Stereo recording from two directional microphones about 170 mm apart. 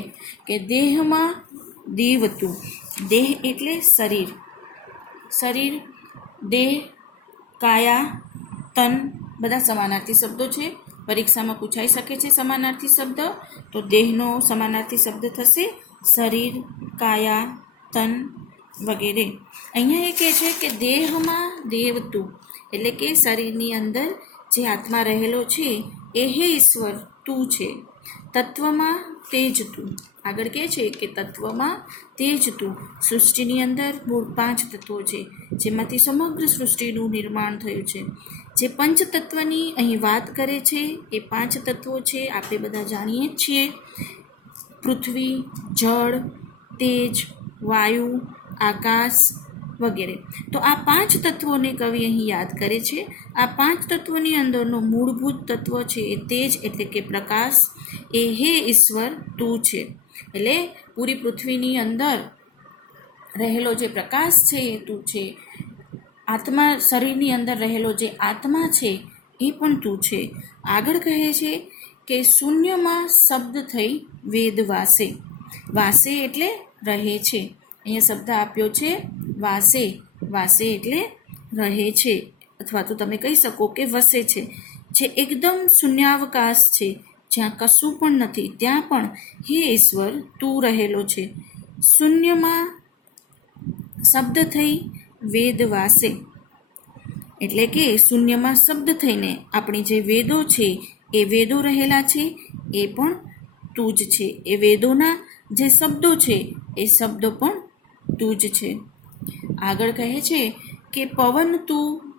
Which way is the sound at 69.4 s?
45° left (ahead or behind).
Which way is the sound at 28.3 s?
40° left (ahead or behind).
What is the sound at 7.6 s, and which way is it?
Speech, 45° left (ahead or behind).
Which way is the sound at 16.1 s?
45° left (ahead or behind).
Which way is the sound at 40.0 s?
40° left (ahead or behind).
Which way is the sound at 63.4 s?
30° left (ahead or behind).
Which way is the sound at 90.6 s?
45° left (ahead or behind).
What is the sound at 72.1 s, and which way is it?
A woman's voice, 30° left (ahead or behind).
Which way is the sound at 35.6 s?
40° left (ahead or behind).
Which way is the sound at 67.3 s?
30° left (ahead or behind).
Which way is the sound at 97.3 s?
45° left (ahead or behind).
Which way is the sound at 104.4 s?
45° left (ahead or behind).